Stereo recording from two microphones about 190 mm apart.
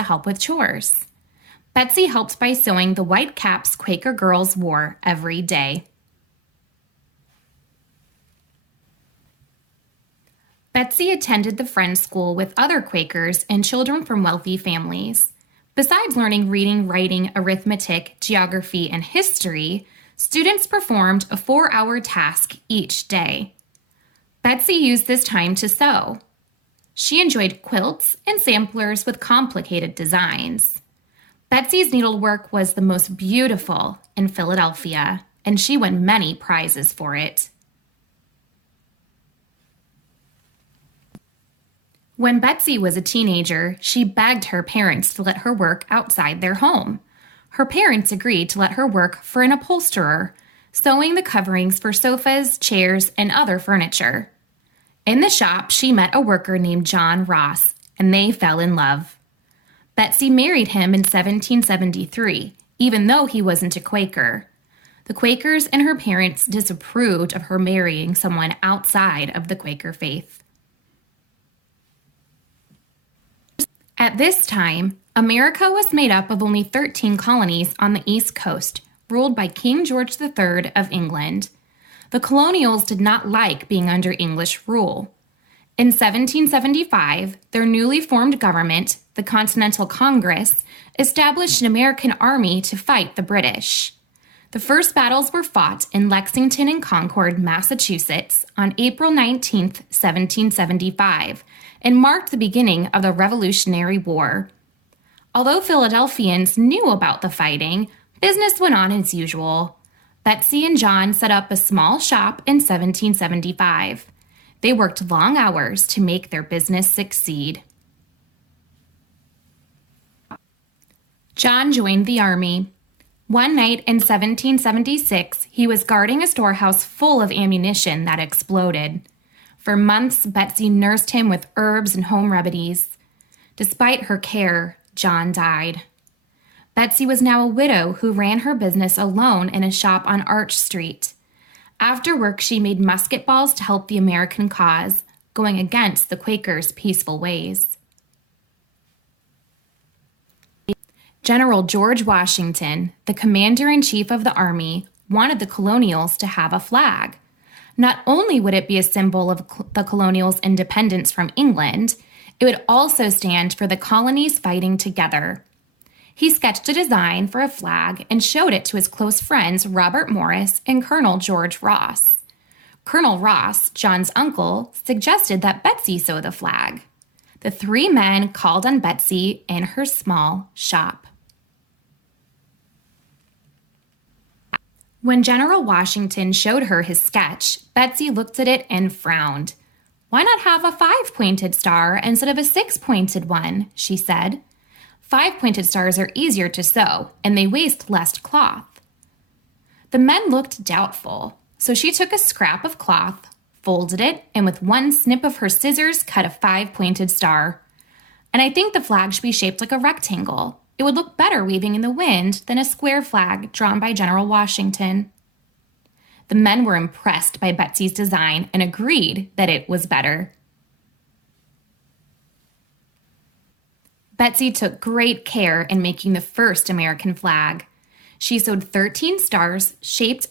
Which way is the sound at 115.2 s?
50° right (ahead or behind).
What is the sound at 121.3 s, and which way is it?
Speech, 55° right (ahead or behind).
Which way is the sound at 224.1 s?
50° right (ahead or behind).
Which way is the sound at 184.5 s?
45° right (ahead or behind).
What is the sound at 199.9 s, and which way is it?
Speech, 45° right (ahead or behind).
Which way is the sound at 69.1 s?
60° right (ahead or behind).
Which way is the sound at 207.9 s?
45° right (ahead or behind).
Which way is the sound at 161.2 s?
50° right (ahead or behind).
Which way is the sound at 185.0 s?
60° right (ahead or behind).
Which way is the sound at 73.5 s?
60° right (ahead or behind).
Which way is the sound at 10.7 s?
60° right (ahead or behind).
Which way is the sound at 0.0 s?
55° right (ahead or behind).